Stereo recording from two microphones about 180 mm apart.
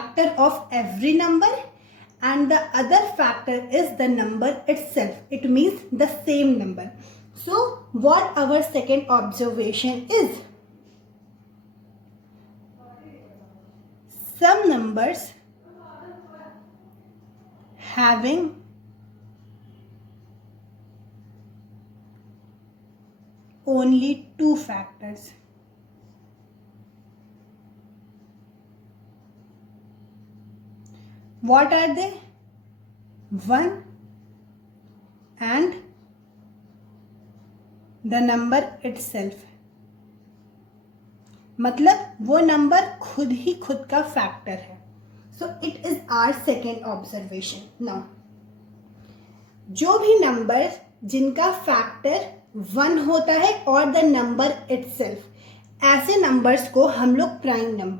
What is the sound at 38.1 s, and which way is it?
Speech, 35° right (ahead or behind).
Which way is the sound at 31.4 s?
35° right (ahead or behind).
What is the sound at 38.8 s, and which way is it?
A woman's voice, 35° right (ahead or behind).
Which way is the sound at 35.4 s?
40° right (ahead or behind).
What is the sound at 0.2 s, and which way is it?
A woman's voice, 45° right (ahead or behind).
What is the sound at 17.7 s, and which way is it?
A woman's voice, 35° right (ahead or behind).